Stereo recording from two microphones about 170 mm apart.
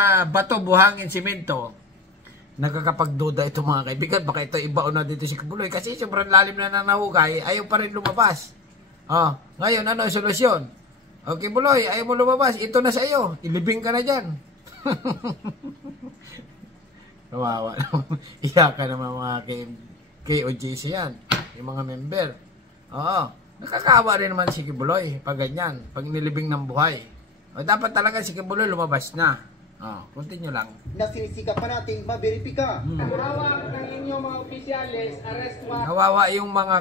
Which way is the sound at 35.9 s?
20° right (ahead or behind).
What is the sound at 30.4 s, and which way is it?
Speech, 20° right (ahead or behind).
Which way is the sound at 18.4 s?
20° right (ahead or behind).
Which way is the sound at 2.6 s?
20° right (ahead or behind).